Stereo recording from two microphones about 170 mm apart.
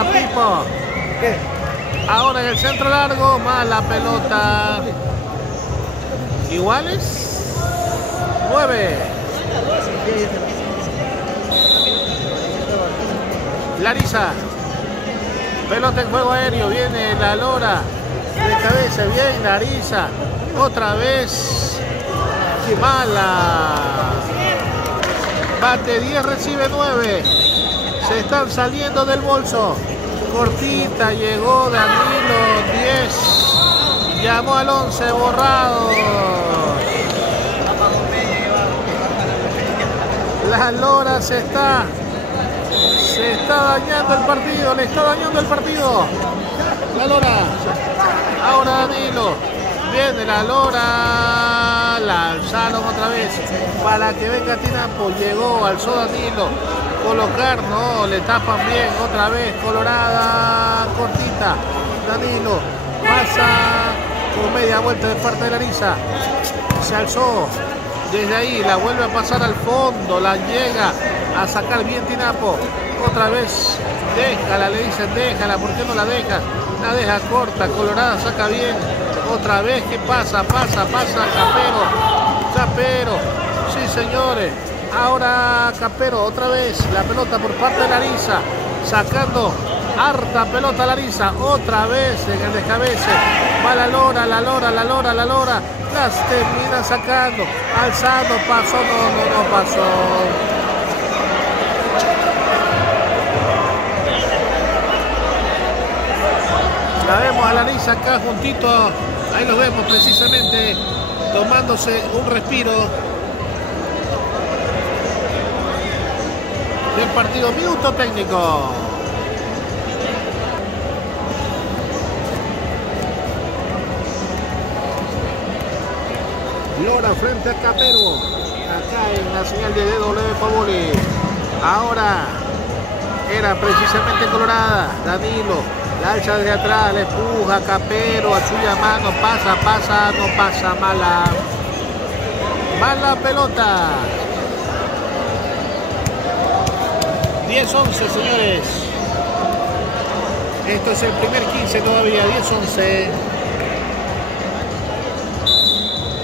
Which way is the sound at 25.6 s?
5° right (ahead or behind).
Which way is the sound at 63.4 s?
15° right (ahead or behind).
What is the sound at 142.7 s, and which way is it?
Speech, 10° left (ahead or behind).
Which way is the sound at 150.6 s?
55° right (ahead or behind).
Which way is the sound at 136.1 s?
5° right (ahead or behind).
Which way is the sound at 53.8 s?
15° right (ahead or behind).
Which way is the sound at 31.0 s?
10° right (ahead or behind).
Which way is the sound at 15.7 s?
10° right (ahead or behind).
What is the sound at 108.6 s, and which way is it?
Speech, 45° left (ahead or behind).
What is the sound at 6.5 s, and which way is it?
Speech, 5° right (ahead or behind).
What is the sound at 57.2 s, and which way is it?
A man's voice, 5° right (ahead or behind).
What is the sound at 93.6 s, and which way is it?
Speech, 10° right (ahead or behind).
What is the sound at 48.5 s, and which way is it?
Speech, 5° right (ahead or behind).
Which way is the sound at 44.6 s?
15° right (ahead or behind).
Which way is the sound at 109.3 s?
60° left (ahead or behind).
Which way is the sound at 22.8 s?
5° right (ahead or behind).